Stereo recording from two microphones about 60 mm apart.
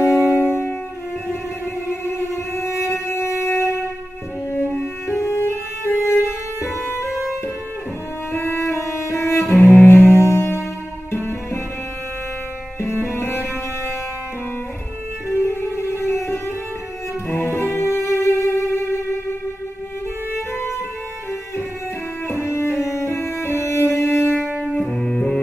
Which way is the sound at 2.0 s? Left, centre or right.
Left.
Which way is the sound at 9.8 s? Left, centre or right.
Left.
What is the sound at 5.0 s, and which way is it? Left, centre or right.
Music, left.